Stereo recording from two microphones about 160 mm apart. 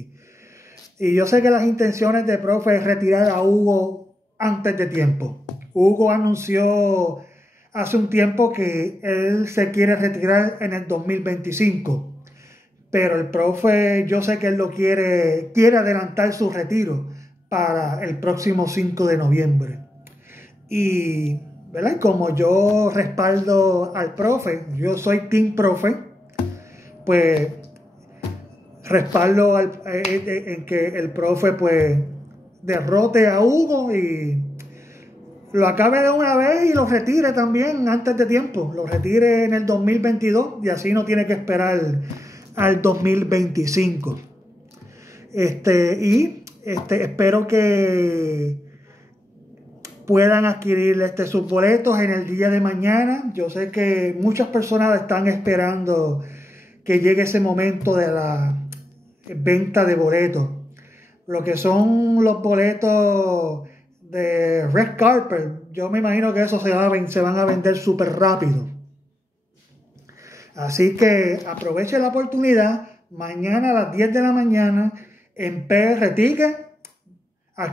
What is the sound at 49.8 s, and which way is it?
Speech, 15° right (ahead or behind).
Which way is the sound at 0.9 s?
20° right (ahead or behind).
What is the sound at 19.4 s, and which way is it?
Music, 15° right (ahead or behind).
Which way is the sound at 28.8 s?
15° right (ahead or behind).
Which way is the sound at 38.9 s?
15° right (ahead or behind).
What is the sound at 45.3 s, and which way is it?
Speech, 20° right (ahead or behind).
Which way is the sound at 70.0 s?
20° right (ahead or behind).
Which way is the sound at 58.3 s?
15° right (ahead or behind).